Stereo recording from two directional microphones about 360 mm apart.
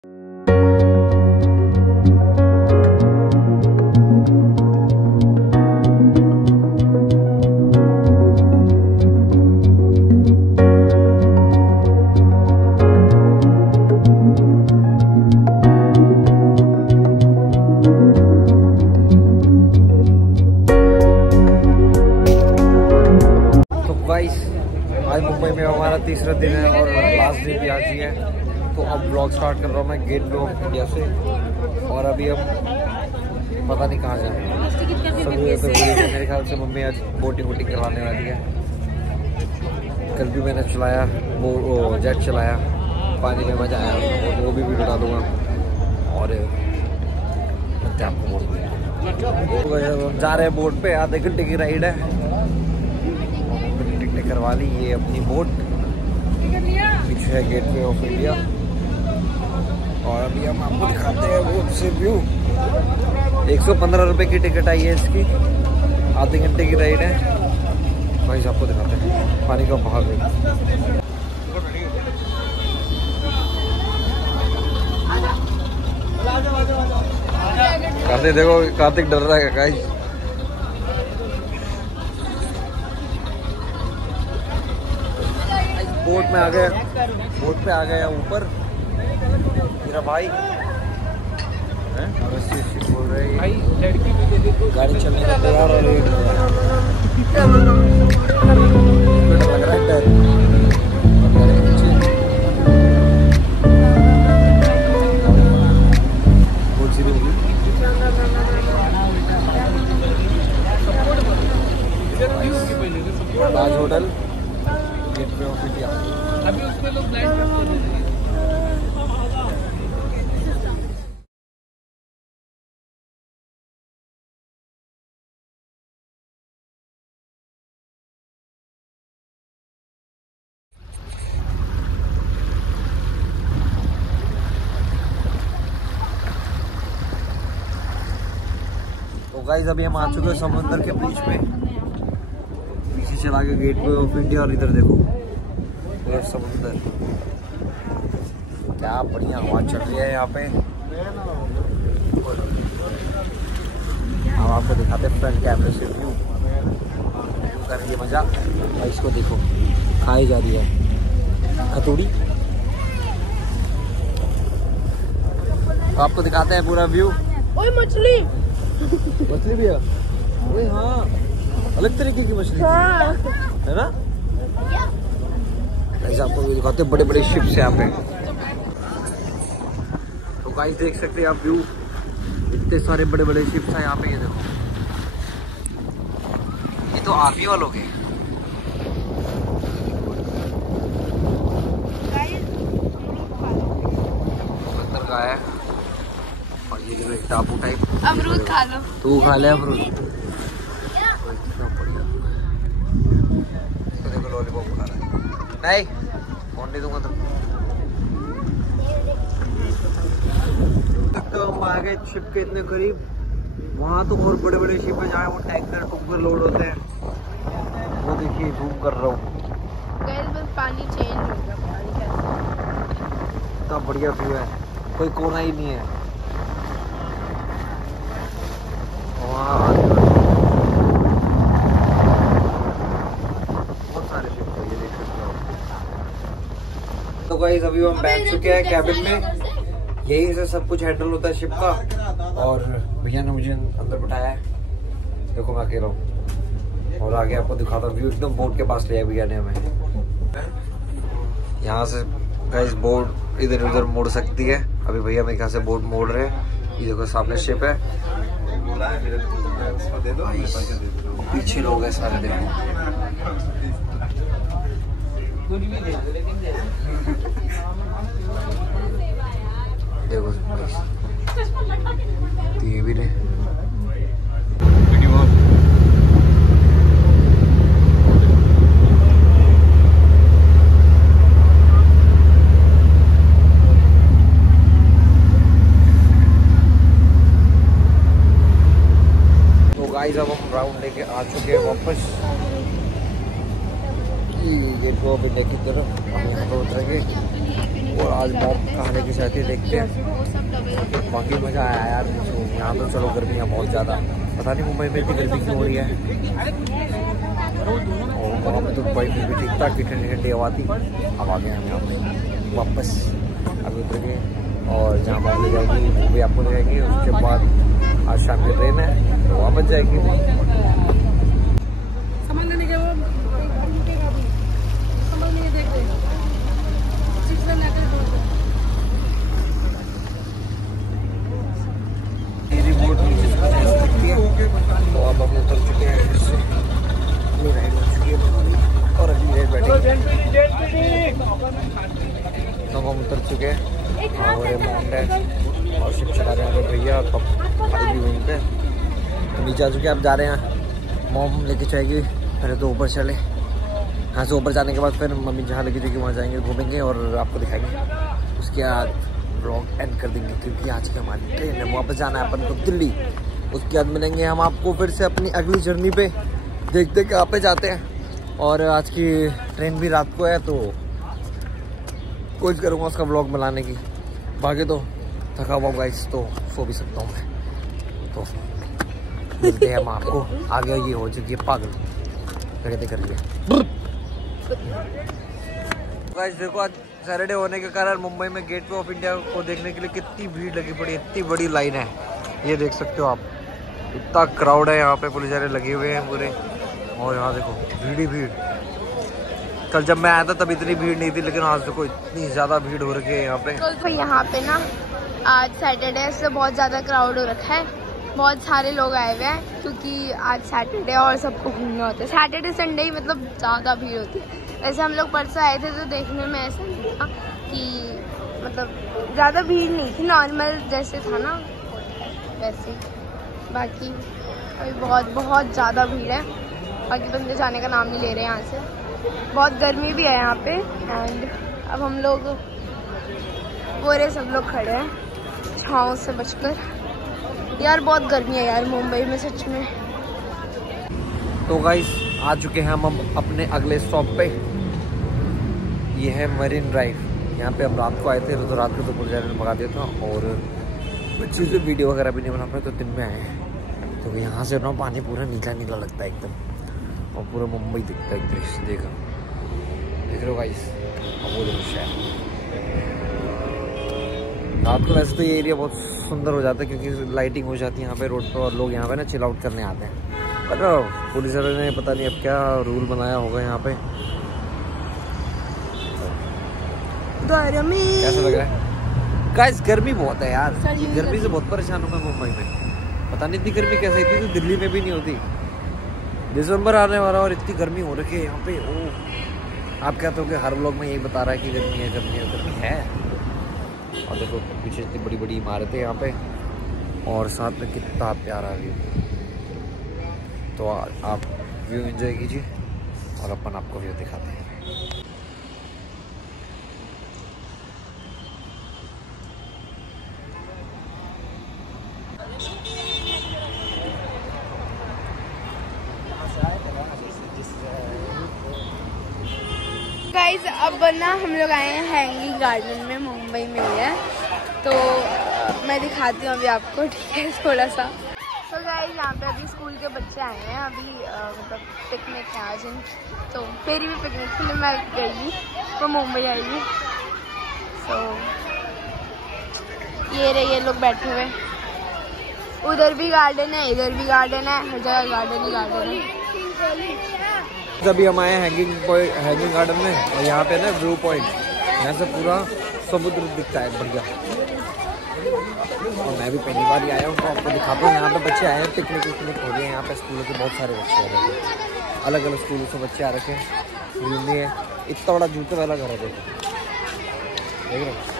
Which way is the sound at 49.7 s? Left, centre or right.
Centre.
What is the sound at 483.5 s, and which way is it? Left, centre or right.
Speech, right.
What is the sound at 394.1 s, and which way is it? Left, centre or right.
Speech, centre.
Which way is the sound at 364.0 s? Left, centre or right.
Centre.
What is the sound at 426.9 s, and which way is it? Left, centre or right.
Speech, centre.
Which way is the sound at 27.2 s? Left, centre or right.
Centre.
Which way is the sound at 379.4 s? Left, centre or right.
Centre.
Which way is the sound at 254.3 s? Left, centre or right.
Left.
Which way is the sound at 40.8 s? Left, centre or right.
Centre.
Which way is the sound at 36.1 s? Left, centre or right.
Centre.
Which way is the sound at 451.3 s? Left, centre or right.
Centre.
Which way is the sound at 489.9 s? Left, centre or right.
Centre.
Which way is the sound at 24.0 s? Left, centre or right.
Centre.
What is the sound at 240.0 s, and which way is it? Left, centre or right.
A man's voice, centre.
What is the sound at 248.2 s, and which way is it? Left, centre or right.
A man's voice, centre.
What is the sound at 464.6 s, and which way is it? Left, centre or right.
Speech, centre.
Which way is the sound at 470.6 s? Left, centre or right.
Centre.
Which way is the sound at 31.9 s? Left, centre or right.
Centre.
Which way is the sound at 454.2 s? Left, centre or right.
Centre.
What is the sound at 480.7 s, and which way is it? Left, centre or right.
Speech, centre.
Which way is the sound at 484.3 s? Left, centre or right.
Centre.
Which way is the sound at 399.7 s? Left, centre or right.
Centre.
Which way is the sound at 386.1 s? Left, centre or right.
Centre.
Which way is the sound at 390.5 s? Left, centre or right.
Centre.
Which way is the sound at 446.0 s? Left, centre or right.
Centre.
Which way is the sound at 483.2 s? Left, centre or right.
Centre.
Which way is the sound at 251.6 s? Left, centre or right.
Centre.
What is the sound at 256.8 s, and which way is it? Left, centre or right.
A man's voice, centre.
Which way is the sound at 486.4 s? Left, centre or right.
Centre.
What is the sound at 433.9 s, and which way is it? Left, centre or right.
Speech, centre.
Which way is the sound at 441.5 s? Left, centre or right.
Centre.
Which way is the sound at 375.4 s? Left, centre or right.
Centre.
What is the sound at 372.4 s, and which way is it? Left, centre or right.
A man's voice, centre.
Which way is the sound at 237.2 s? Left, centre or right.
Centre.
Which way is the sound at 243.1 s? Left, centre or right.
Centre.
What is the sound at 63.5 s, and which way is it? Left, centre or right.
Speech, centre.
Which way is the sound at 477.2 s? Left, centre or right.
Centre.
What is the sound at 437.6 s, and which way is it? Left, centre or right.
Speech, centre.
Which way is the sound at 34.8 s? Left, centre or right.
Right.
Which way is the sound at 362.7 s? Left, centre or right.
Centre.